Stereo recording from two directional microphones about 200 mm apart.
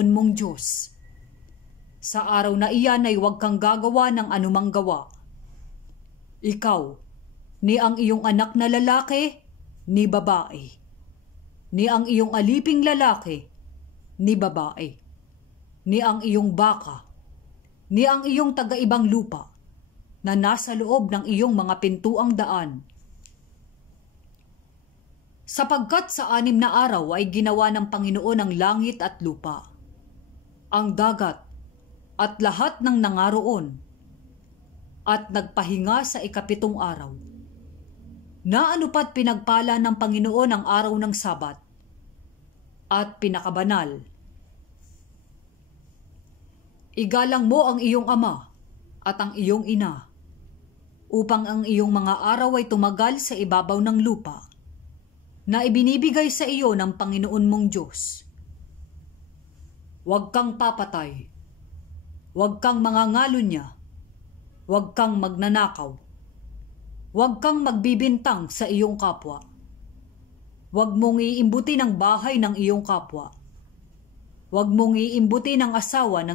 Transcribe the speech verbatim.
mong Diyos. Sa araw na iyan ay huwag kang gagawa ng anumang gawa. Ikaw, ni ang iyong anak na lalaki, ni babae. Ni ang iyong aliping lalaki, ni babae. Ni ang iyong baka, ni ang iyong taga-ibang lupa, na nasa loob ng iyong mga pintuang daan. Sapagkat sa anim na araw ay ginawa ng Panginoon ang langit at lupa, ang dagat at lahat ng nangaroon, at nagpahinga sa ikapitong araw. Naanupat pinagpala ng Panginoon ang araw ng Sabat at pinakabanal. Igalang mo ang iyong ama at ang iyong ina, upang ang iyong mga araw ay tumagal sa ibabaw ng lupa, na ibinibigay sa iyo ng Panginoon mong Diyos. Huwag kang papatay, huwag kang mangangalunya, huwag kang magnanakaw, huwag kang magbibintang sa iyong kapwa, huwag mong iimbuti ng bahay ng iyong kapwa, huwag mong iimbuti ng asawa ng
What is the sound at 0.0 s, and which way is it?
A woman's voice, 40° left (ahead or behind).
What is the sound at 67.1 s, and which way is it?
Speech, 45° left (ahead or behind).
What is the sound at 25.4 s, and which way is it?
A woman's voice, 45° left (ahead or behind).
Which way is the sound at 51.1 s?
45° left (ahead or behind).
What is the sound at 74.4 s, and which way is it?
Speech, 45° left (ahead or behind).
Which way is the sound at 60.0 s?
45° left (ahead or behind).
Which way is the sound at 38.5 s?
45° left (ahead or behind).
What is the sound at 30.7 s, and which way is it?
A woman's voice, 45° left (ahead or behind).